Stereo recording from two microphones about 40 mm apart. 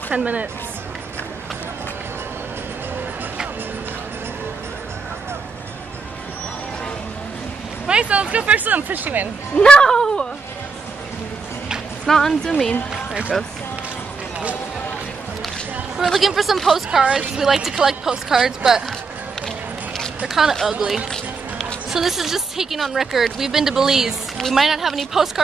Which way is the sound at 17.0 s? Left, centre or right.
Right.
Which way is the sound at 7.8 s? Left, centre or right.
Right.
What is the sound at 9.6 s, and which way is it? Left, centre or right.
Speech, centre.